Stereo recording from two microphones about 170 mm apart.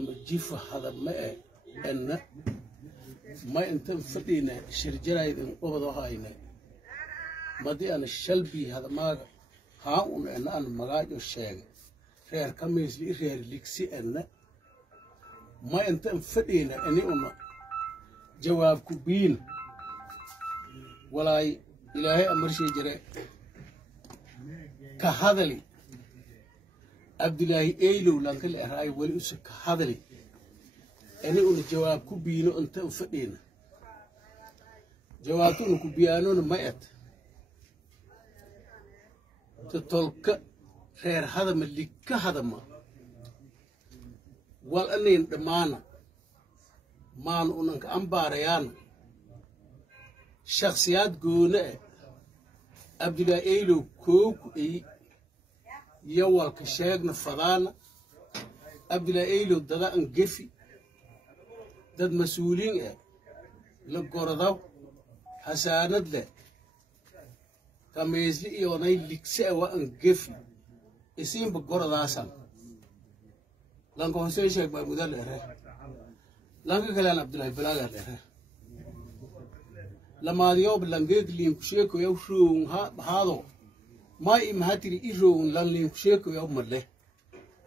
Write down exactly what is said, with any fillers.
jifa hada ma en ما أنت فتينا شرجراي إن قبضوا هاينا بدي أنا شلبي هذا ما هاون أن أنا مراجع الشيء خير كميز لي خير لكسي أن ما أنت فتينا أني أنا جواب كبين ولا إلهي أمر شجرة كهذا لي عبد الله إيلو لانكل أراي ولي أسك كهذا لي أنا أقول جواب كبينو أنت وفدينا جوابتو كبيانو نمايت تطلق خير هذا من اللي كهذا ما والأنين دمانا ما نقولك أمباريان شخصيات جونة عبد الله إيلو كوك إي يوال كشاق نفضانا عبد الله إيلو دلا انقفي dad mas'uuliin ah la goradaw hasaanad leh kameesli iyo nay ligse wa an gefi isin ba goradaasan lan ko hosay sheeg ba mudal ah lan ka kale Abdullahi Balaaga ah lama yob lan geglin ku sheeko yow shuun ha hado ma imhatiri iroon lan lin ku sheeko yow malle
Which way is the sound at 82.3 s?
Centre (ahead or behind).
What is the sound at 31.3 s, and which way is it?
A man's voice, 15° left (ahead or behind).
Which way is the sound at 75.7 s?
60° left (ahead or behind).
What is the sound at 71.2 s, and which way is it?
A man's voice, 25° left (ahead or behind).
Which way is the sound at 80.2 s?
20° left (ahead or behind).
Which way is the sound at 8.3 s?
20° left (ahead or behind).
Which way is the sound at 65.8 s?
25° left (ahead or behind).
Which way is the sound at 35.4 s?
45° left (ahead or behind).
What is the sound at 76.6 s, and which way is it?
A man's voice, 20° left (ahead or behind).